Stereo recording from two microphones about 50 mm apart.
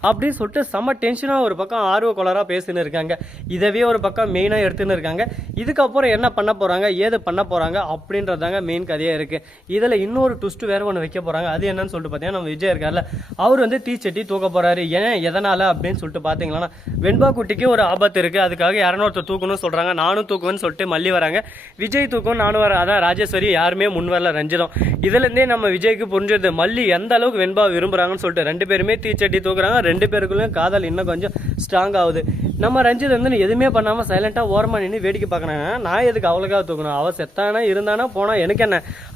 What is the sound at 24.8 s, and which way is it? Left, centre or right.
Speech, right.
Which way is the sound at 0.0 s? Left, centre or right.
Right.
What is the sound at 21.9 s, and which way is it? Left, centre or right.
Speech, right.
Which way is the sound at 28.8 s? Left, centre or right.
Right.